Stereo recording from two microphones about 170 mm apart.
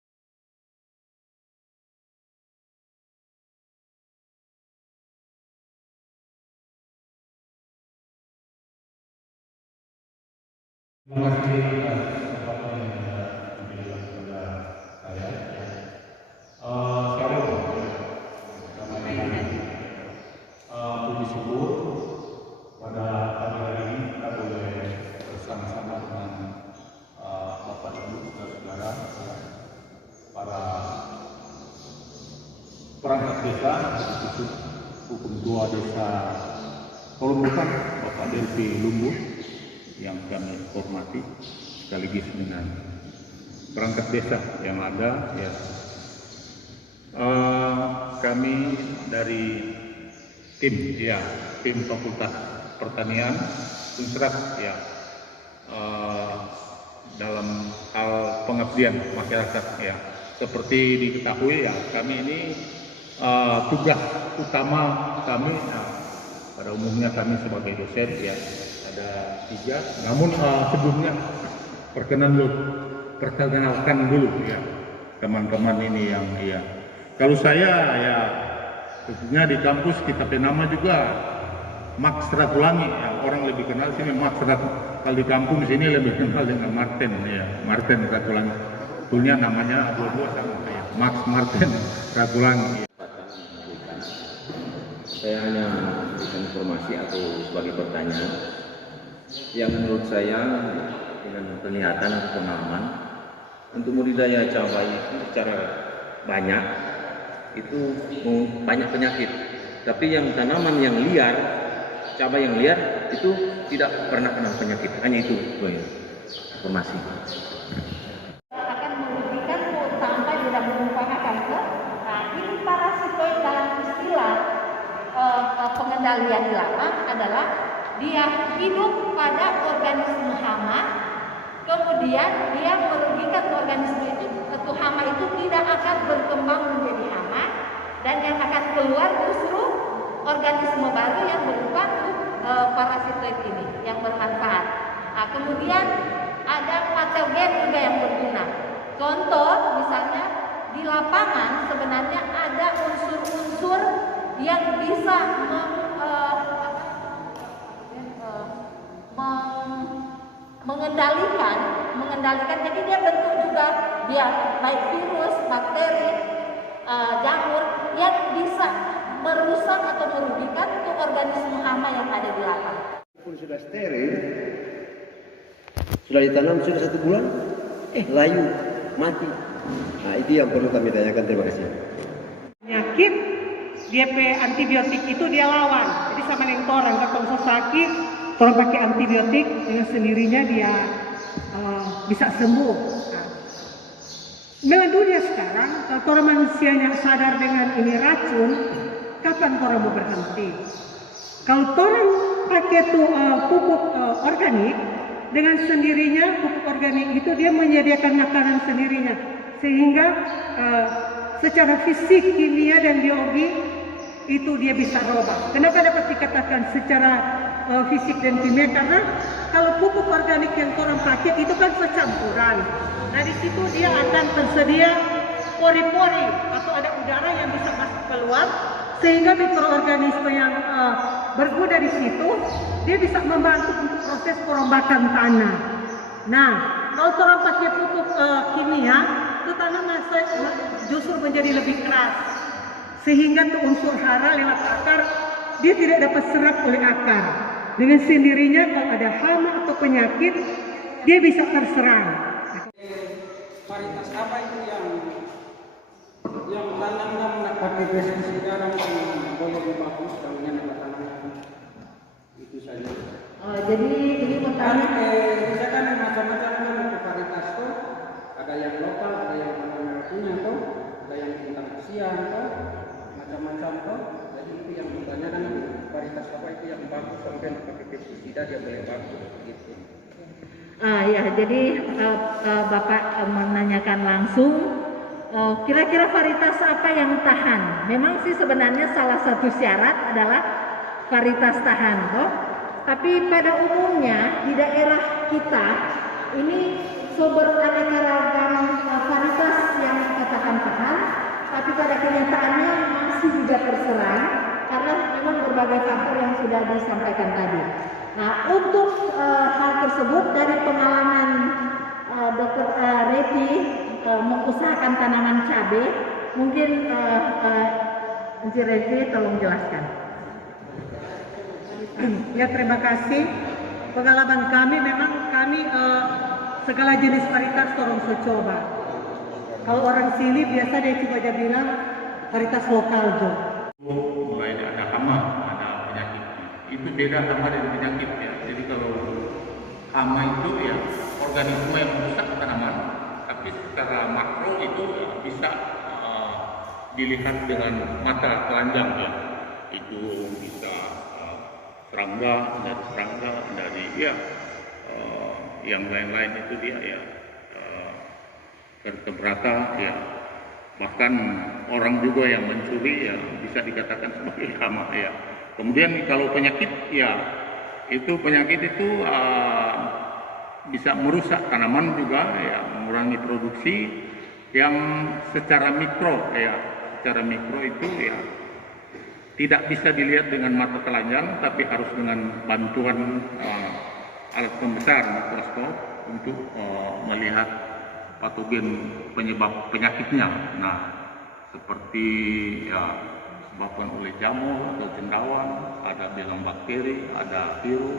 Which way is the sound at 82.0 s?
50° left (ahead or behind).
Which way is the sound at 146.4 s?
35° left (ahead or behind).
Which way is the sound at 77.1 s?
55° left (ahead or behind).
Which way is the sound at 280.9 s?
75° left (ahead or behind).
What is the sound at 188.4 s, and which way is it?
A man's voice, 45° left (ahead or behind).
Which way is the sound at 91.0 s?
55° left (ahead or behind).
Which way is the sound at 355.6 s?
90° left.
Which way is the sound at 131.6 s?
40° left (ahead or behind).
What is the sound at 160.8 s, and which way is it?
A woman's voice, 30° left (ahead or behind).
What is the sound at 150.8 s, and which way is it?
Speech, 30° left (ahead or behind).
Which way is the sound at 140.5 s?
40° left (ahead or behind).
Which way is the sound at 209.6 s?
55° left (ahead or behind).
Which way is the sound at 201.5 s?
50° left (ahead or behind).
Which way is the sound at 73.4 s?
70° left (ahead or behind).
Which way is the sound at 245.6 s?
65° left (ahead or behind).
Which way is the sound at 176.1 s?
30° left (ahead or behind).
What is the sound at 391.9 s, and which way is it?
A man's voice, 65° left (ahead or behind).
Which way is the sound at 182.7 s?
40° left (ahead or behind).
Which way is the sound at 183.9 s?
35° left (ahead or behind).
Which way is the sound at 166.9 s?
25° left (ahead or behind).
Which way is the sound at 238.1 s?
35° left (ahead or behind).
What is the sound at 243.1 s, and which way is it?
A man's voice, 55° left (ahead or behind).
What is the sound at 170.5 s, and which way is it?
A woman's voice, 25° left (ahead or behind).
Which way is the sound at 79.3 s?
55° left (ahead or behind).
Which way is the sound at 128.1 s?
35° left (ahead or behind).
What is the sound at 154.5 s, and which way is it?
Speech, 30° left (ahead or behind).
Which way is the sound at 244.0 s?
65° left (ahead or behind).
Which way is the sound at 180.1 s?
35° left (ahead or behind).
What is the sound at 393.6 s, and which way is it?
A man's voice, 85° left.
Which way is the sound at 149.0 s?
35° left (ahead or behind).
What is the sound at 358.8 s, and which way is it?
A man's voice, 90° left.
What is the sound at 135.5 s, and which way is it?
A woman's voice, 35° left (ahead or behind).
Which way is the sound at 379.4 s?
70° left (ahead or behind).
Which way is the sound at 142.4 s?
35° left (ahead or behind).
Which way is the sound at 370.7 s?
65° left (ahead or behind).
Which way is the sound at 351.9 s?
70° left (ahead or behind).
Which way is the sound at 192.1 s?
50° left (ahead or behind).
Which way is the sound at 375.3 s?
65° left (ahead or behind).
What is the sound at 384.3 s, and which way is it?
A man's voice, 75° left (ahead or behind).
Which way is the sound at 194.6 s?
55° left (ahead or behind).